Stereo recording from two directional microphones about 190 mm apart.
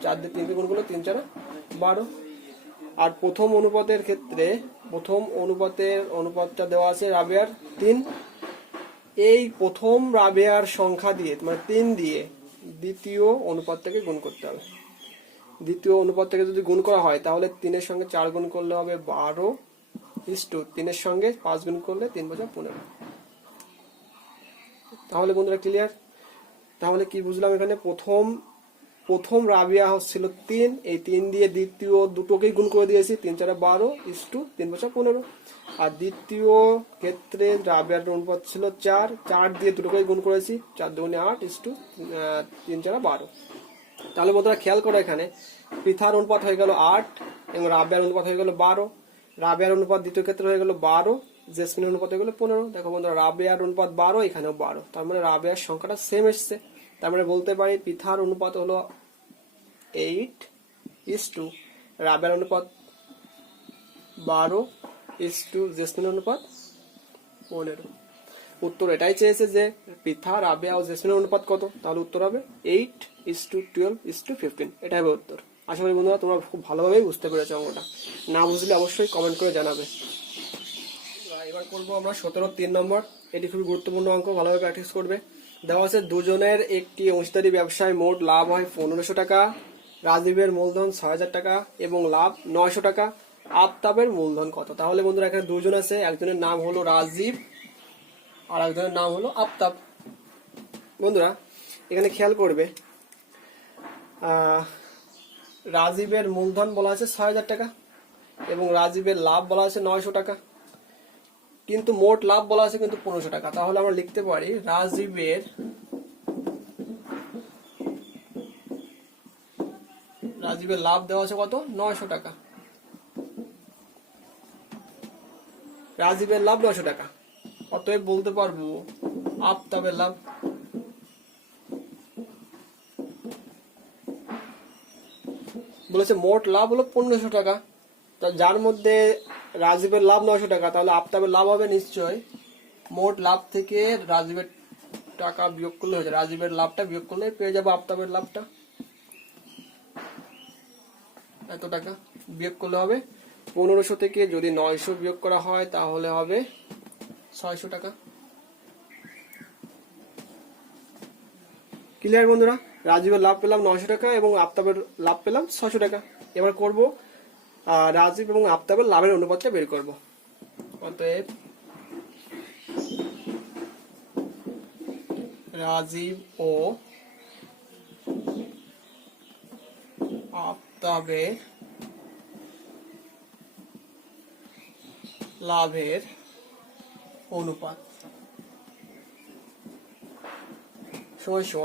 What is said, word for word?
চার দিয়ে তিন দিয়ে গুণ করলে তিন চার বারো। আর প্রথম অনুপাতের ক্ষেত্রে প্রথম অনুপাতের অনুপাতটা দেওয়া আছে রাবেয়ার তিন, এই প্রথম রাবেয়ার সংখ্যা দিয়ে মানে তিন দিয়ে দ্বিতীয় অনুপাতটাকে গুণ করতে হবে। দ্বিতীয় অনুপাতটাকে যদি গুণ করা হয় তাহলে তিনের সঙ্গে চার গুণ করলে হবে বারো, ইস্টু তিনের সঙ্গে পাঁচ গুণ করলে তিন বছর পনেরো। তাহলে বন্ধুরা ক্লিয়ার? তাহলে কি বুঝলাম এখানে? প্রথম প্রথম রাবিয়া হচ্ছিল তিন, এই তিন দিয়ে দ্বিতীয় দুটোকেই গুণ করে দিয়েছি, তিন চার বারো ইস্টু তিন বছর পনেরো। আর দ্বিতীয় ক্ষেত্রে রাবিয়ার অনুপাত ছিল চার, চার দিয়ে দুটোকেই গুণ করেছি, চার দুগুণে আট ইস্টু তিন চার বারো। তাহলে বন্ধুরা খেয়াল করো, এখানে পৃথার অনুপাত হয়ে গেল আট এবং রাবিয়ার অনুপাত হয়ে গেল বারো। রাবিয়ার অনুপাত দ্বিতীয় ক্ষেত্রে হয়ে গেল বারো, জেসমিনের অনুপাত হয়ে গেল পনেরো। দেখো বন্ধুরা রাবিয়ার অনুপাত বারো, এখানেও বারো, তার মানে রাবিয়ার সংখ্যাটা সেম এসছে। তার মানে বলতে পারি পৃথার অনুপাত হলো এইট ইস টু রাবিয়ার অনুপাত বারো ইস টু জেসমিনের অনুপাত পনেরো। উত্তর এটাই চেয়েছে যে পৃথা, রাবিয়া ও জেসমিনের অনুপাত কত, তাহলে উত্তর হবে eight is to twelve is to fifteen. এটাই হবে উত্তর। আশা করি বন্ধুরা তোমরা খুব ভালোভাবেই বুঝতে পেরেছো অঙ্কটা। না বুঝলে অবশ্যই কমেন্ট করে জানাবে। এবার করবো আমরা সতেরো তিন নম্বর। এটি খুবই গুরুত্বপূর্ণ অঙ্ক, ভালোভাবে প্র্যাকটিস করবে। দেওয়া আছে দুজনের একটি অংশীদারি ব্যবসায় মোট লাভ হয় পনেরোশো টাকা, রাজীবের মূলধন ছয় হাজার টাকা এবং লাভ নয়শো টাকা, আফতাবের মূলধন কত? তাহলে বন্ধুরা এখানে দুজন আছে, একজনের নাম হলো রাজীব আর একজনের নাম হলো আফতাব। বন্ধুরা এখানে খেয়াল করবে, আহ রাজীবের মূলধন বলা আছে ছয় হাজার টাকা এবং রাজীবের লাভ বলা আছে নয়শো টাকা, কিন্তু মোট লাভ বলা আছে কিন্তু পনেরোশো টাকা। তাহলে আমরা লিখতে পারি রাজীবের রাজীবের লাভ দেওয়া আছে কত? নয়শো টাকা। রাজীবের লাভ নয়শো টাকা, অতএব বলতে পারবো আফতাবের লাভ। বলেছে মোট লাভ হলো পনেরোশো টাকা, যার মধ্যে রাজীবের লাভ নয়শো টাকা, তাহলে আফতাবের লাভ হবে নিশ্চয় মোট লাভ থেকে রাজীবের টাকা বিয়োগ করলে হয়ে যায়, রাজীবের লাভটা বিয়োগ করলে পেয়ে যাবো আফতাবের লাভটা এত টাকা। বিয়োগ করলে হবে পনেরোশো থেকে যদি নয়শো বিয়োগ করা হয় তাহলে হবে ছয়শো টাকা। ক্লিয়ার বন্ধুরা? রাজীবের লাভ পেলাম নয়শো টাকা এবং আফতাবের লাভ পেলাম ছয়শো টাকা। এবার করব রাজীব এবং আফতাবের লাভের অনুপাতটা বের করব। অতএব রাজীব ও আফতাবের লাভের অনুপাত সময়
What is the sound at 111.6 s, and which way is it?
Speech, 40° right (ahead or behind).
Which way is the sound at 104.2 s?
45° right (ahead or behind).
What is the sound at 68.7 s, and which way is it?
Speech, 45° right (ahead or behind).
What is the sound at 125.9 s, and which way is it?
A man's voice, 45° right (ahead or behind).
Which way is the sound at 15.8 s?
40° right (ahead or behind).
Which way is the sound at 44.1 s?
50° right (ahead or behind).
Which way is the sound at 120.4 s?
30° right (ahead or behind).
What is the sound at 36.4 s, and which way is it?
Speech, 40° right (ahead or behind).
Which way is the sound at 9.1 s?
45° right (ahead or behind).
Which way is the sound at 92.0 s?
35° right (ahead or behind).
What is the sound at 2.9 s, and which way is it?
Speech, 50° right (ahead or behind).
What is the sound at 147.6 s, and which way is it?
Speech, 30° right (ahead or behind).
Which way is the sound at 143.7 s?
20° right (ahead or behind).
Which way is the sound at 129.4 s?
35° right (ahead or behind).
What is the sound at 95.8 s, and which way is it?
Speech, 45° right (ahead or behind).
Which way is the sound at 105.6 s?
35° right (ahead or behind).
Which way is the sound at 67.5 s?
20° right (ahead or behind).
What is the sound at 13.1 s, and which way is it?
Speech, 35° right (ahead or behind).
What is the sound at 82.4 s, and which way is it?
Speech, 50° right (ahead or behind).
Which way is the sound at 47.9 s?
40° right (ahead or behind).